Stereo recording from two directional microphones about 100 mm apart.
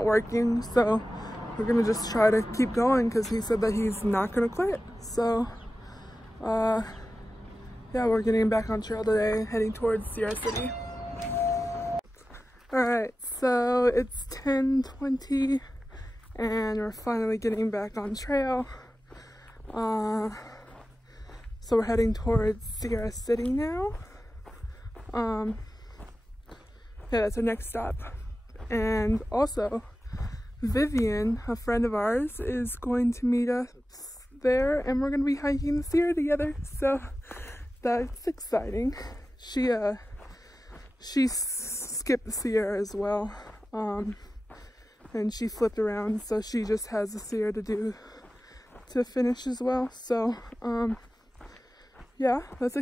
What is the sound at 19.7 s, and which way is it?
Speech, 35° left (ahead or behind).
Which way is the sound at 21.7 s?
35° left (ahead or behind).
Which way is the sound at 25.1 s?
35° left (ahead or behind).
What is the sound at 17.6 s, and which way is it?
Speech, 35° left (ahead or behind).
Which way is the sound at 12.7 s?
30° left (ahead or behind).